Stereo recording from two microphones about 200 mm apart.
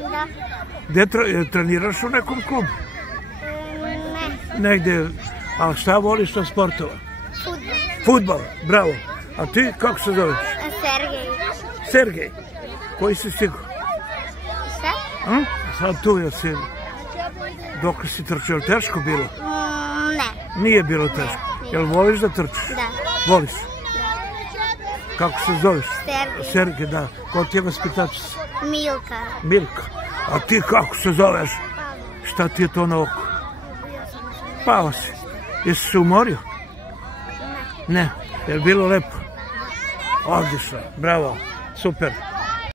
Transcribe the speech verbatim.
Da. De tra treniraš u nekom klubu? Ne. Negde, a šta voliš na sportova? Fudbal. Fudbal, bravo. A ti, kako se zoveš? Sergej. Sergej? Koji si stigo? Šta? A? Sad tu je sin. Dok si trčao, je li teško bilo? Mm, ne. Nije bilo teško? Ne, jel voliš da trčiš? Da. Voliš? Da. Kako se zoveš? Sergej. Sergej, da. Ko ti je vaspitačica? Milka. Milka. A ti kako se zoveš? Pavo. Šta ti je to na oko? Pao si. Jesi se umorio? Ne. Ne. Je li bilo lepo? Odlično. Bravo. Super.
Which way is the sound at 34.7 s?
10° left (ahead or behind).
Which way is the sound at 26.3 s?
10° left (ahead or behind).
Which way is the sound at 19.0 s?
10° left (ahead or behind).